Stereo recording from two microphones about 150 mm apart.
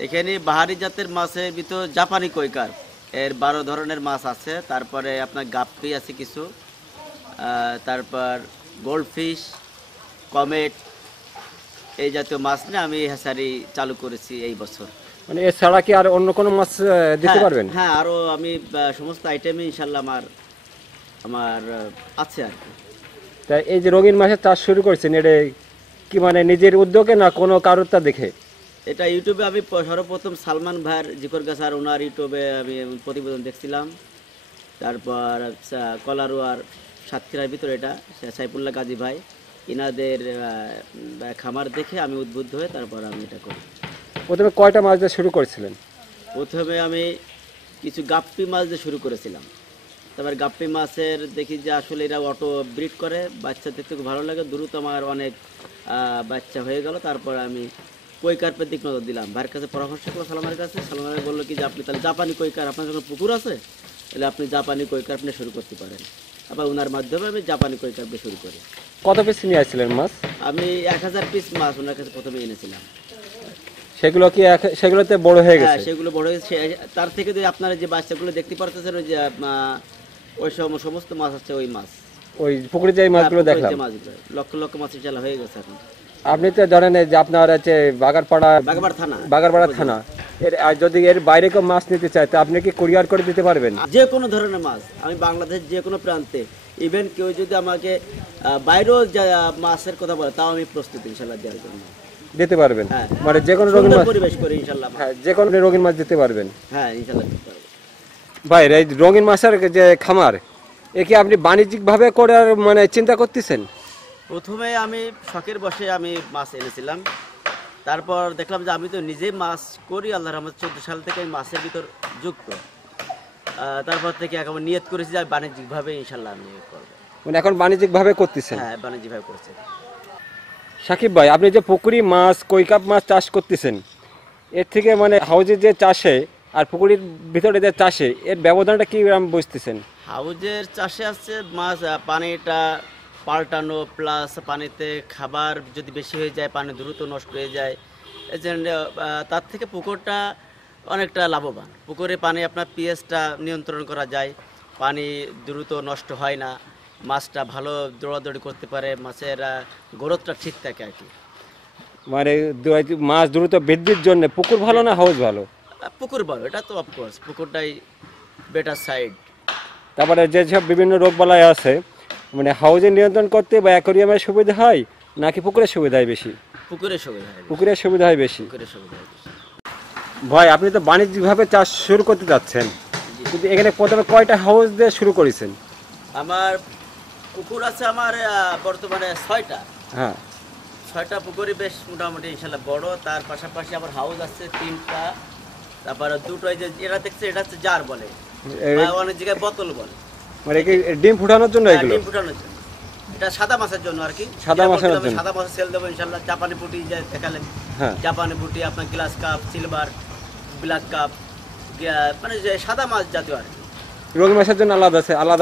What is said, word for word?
এখানে বাহারি জাতের মাছের ভিতর জাপানি কৈকার এর বারো ধরনের মাছ আছে। তারপরে আপনার গাপ্পি আছে কিছু, তারপর গোল্ডফিশ, কমেট এই জাতীয় মাছ নিয়ে আমি হ্যাচারি চালু করেছি এই বছর। মানে এছাড়া কি আর অন্য কোনো মাছ দিতে পারবেন? হ্যাঁ, আরও আমি সমস্ত আইটেমই ইনশাল্লাহ আমার আমার আছে আর কি। তাই এই যে রঙিন মাছের চাষ শুরু করছেন, এটা কি মানে নিজের উদ্যোগে না কোনো কারোরটা দেখে? এটা ইউটিউবে আমি সর্বপ্রথম সালমান ভাইয়ের জিকরগাছার ওনার ইউটিউবে আমি প্রতিবেদন দেখছিলাম। তারপর কলারোয়ার সাতক্ষীরার ভিতরে এটা সাইফুল্লাহ গাজী ভাই, ইনাদের খামার দেখে আমি উদ্বুদ্ধ হয়ে তারপর আমি এটা করি। প্রথমে কয়টা মাছ দিয়ে শুরু করেছিলেন? প্রথমে আমি কিছু গাপ্পি মাছ দিয়ে শুরু করেছিলাম। তারপর গাপ্পি মাছের দেখি যে আসলে এরা অটো ব্রিড করে, বাচ্চা দেখতে খুব ভালো লাগে, দ্রুত আমার অনেক বাচ্চা হয়ে গেল। তারপর আমি কৈকার্পের দিক নজর দিলাম, ভাইয়ের কাছে পরামর্শ করলো সালমানের কাছে। সালমান ভাই বললো কি যে আপনি তাহলে জাপানি কৈকার, আপনার যখন পুকুর আছে তাহলে আপনি জাপানি কৈকার্প নিয়ে শুরু করতে পারেন। আবার ওনার মাধ্যমে আমি জাপানি কৈকার্প দিয়ে শুরু করি। কত পিস নিয়ে আসছিলেন মাছ? আমি এক হাজার পিস মাছ ওনার কাছে প্রথমে এনেছিলাম। সেগুলো কি সেগুলোতে বড় হয়ে গেছে? হ্যাঁ, সেগুলো বড় হয়ে গেছে। তার থেকে যদি আপনারা যে বাচ্চাগুলো দেখতে পারতেছেন ওই যে ওই সমস্ত মাছ আছে, ওই মাছ ওই পুকুরে যে মাছগুলো দেখলাম, লক্ষ লক্ষ মাছ চালা হয়ে গেছে এখন। আপনি তো জানেন যে আপনার হচ্ছে বাগারপাড়া বাগারপাড়া থানা বাগারপাড়া থানা এর যদি এর বাইরে কেউ মাছ নিতে চায় তো আপনি কি কুরিয়ার করে দিতে পারবেন? যে কোনো ধরনের মাছ আমি বাংলাদেশের যে কোনো প্রান্তে, ইভেন কেউ যদি আমাকে বাইরেও মাছের কথা বলে তাও আমি প্রস্তুত ইনশাল্লাহ দেওয়ার জন্য দিতে পারবেন। মানে যে কোনো রঙিন মাছ পরিবেশ করে ইনশাল্লাহ, হ্যাঁ, যে কোনো রঙিন মাছ দিতে পারবেন। হ্যাঁ, ইনশাল্লাহ দিতে পারবেন। ভাই, এই রঙিন মাছের যে খামার, এ কি আপনি বাণিজ্যিকভাবে করার মানে চিন্তা করতেছেন? প্রথমে আমি শখের বসে আমি মাছ এনেছিলাম, তারপর দেখলাম যে আমি তো নিজেই মাছ করি, আল্লাহর রহমতে চোদ্দ সাল থেকে আমি মাছের ভিতর যুক্ত। তারপর থেকে একেবারে নিয়ত করেছি যে আমি বাণিজ্যিকভাবে ইনশাল্লাহ আমি করবো। মানে এখন বাণিজ্যিকভাবে করতেছেন? হ্যাঁ, বাণিজ্যিকভাবে করছি। সাকিব ভাই, আপনি যে পুকুরি মাছ কৈকাপ মাছ চাষ করতেছেন, এর থেকে মানে হাউজের যে চাষে আর পুকুরির ভিতরে যে চাষে এর ব্যবধানটা কি আমি বুঝতেছেন? হাউজের চাষে আছে মাছ পানিটা পাল্টানো, প্লাস পানিতে খাবার যদি বেশি হয়ে যায় পানি দ্রুত নষ্ট হয়ে যায়, এজন্য তার থেকে পুকুরটা অনেকটা লাভবান। পুকুরে পানি আপনার পিএইচটা নিয়ন্ত্রণ করা যায়, পানি দ্রুত নষ্ট হয় না, মাছটা ভালো দৌড়াদৌড়ি করতে পারে, মাছের গ্রোথটা ঠিক থাকে আর কি। মানে মাছ দ্রুত বৃদ্ধির জন্য পুকুর ভালো না হাউস ভালো? পুকুর ভালো, এটা তো অফকোর্স পুকুরটাই বেটার সাইড। তারপরে যেসব বিভিন্ন রোগবালাই আছে মানে হাউজে নিয়ন্ত্রণ করতে বা অ্যাকোয়ারিয়ামের সুবিধা হয় নাকি পুকুরের সুবিধা হয় বেশি? পুকুরের সুবিধা হয় পুকুরের সুবিধা হয় বেশি পুকুরের সুবিধা হয় বেশি। ভাই, আপনি তো বাণিজ্যিকভাবে চাষ শুরু করতে যাচ্ছেন, কিন্তু এখানে প্রথমে কয়টা হাউস দিয়ে শুরু করেছেন? আমার পুকুর আছে আমার বর্তমানে ছয়টা। হ্যাঁ, ছয়টা পুকুরই বেশ মোটামুটি ইনশাল্লাহ বড়। তার পাশাপাশি আমার হাউস আছে তিনটা, তারপরে দুটো যে এরা দেখছে এটা হচ্ছে জার বলে, অনেক জায়গায় বোতল বলে। মানে কি ডিম ফুটানোর জন্য? এগুলো ডিম ফুটানোর জন্য, এটা সাদা মাছের জন্য আর কি। সাদা মাছের জন্য সাদা মাছ সেল দেবো ইনশাআল্লাহ। জাপানি পুঁটি যে দেখালেন, হ্যাঁ, জাপানি পুঁটি আপনার glass cup, silver, black cup, মানে যে সাদা মাছ জাতীয় আর কি। রঙিন মাছের জন্য আলাদা আছে আলাদা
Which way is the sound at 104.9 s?
25° left (ahead or behind).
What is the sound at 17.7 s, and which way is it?
Speech, 55° left (ahead or behind).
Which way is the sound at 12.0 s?
Centre (ahead or behind).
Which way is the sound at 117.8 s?
5° left (ahead or behind).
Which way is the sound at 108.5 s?
Centre (ahead or behind).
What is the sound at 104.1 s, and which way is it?
Speech, 60° left (ahead or behind).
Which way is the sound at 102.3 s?
20° left (ahead or behind).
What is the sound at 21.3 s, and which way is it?
Speech, 55° left (ahead or behind).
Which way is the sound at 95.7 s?
55° left (ahead or behind).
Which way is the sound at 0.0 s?
Centre (ahead or behind).